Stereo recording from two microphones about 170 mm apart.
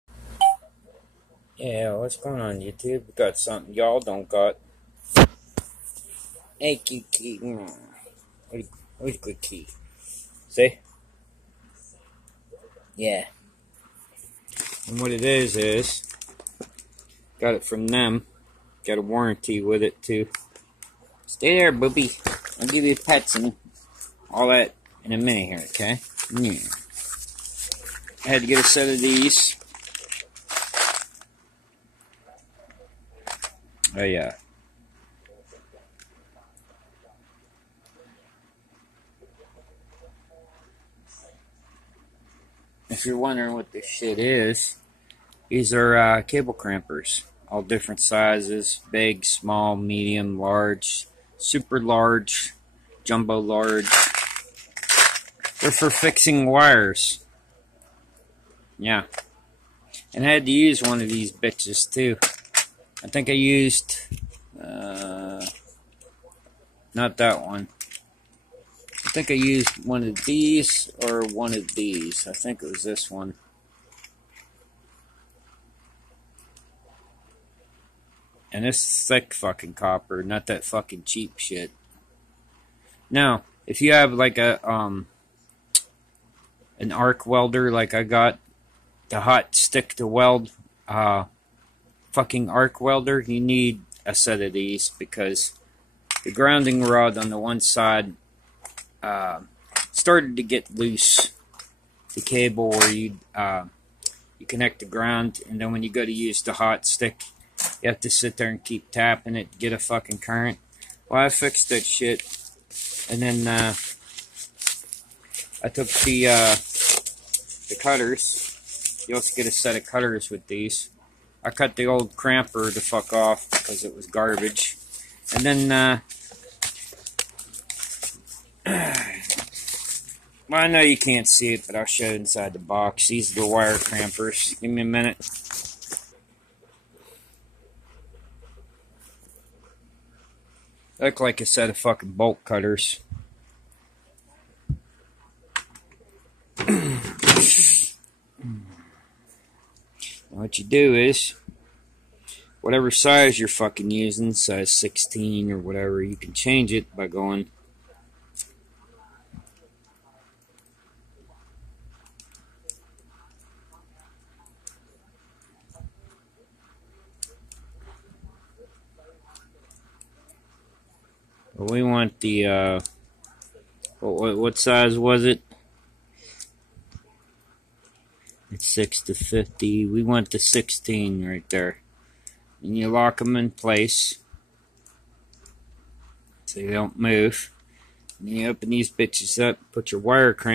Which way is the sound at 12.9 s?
10° right (ahead or behind).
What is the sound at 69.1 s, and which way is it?
Speech, centre (ahead or behind).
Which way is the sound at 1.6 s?
5° left (ahead or behind).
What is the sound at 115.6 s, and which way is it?
Speech, centre (ahead or behind).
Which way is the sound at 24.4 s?
15° left (ahead or behind).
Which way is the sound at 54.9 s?
40° left (ahead or behind).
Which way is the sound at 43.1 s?
20° left (ahead or behind).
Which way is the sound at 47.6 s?
10° left (ahead or behind).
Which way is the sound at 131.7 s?
Centre (ahead or behind).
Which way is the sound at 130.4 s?
10° left (ahead or behind).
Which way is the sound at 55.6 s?
15° left (ahead or behind).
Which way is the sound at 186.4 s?
Centre (ahead or behind).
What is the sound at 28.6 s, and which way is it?
Speech, 20° left (ahead or behind).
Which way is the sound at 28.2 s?
10° left (ahead or behind).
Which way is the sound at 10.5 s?
10° right (ahead or behind).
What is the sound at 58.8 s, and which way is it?
Speech, 5° left (ahead or behind).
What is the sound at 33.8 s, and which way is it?
Speech, 10° left (ahead or behind).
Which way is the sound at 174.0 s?
5° right (ahead or behind).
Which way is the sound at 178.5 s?
5° left (ahead or behind).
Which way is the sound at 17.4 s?
10° left (ahead or behind).